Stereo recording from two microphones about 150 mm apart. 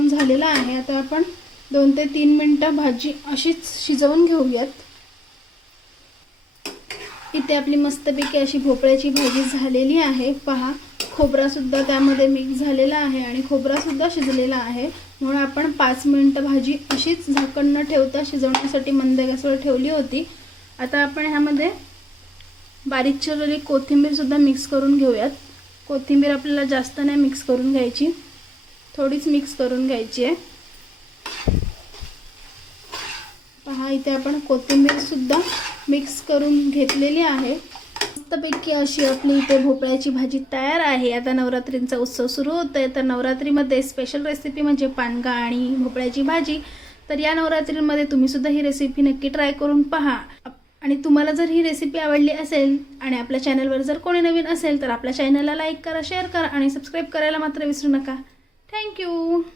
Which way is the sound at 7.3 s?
45° left (ahead or behind).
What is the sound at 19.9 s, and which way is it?
Speech, 40° left (ahead or behind).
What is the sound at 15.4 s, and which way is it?
Speech, 45° left (ahead or behind).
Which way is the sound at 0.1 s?
50° left (ahead or behind).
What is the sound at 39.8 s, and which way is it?
Speech, 25° left (ahead or behind).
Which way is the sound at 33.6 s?
40° left (ahead or behind).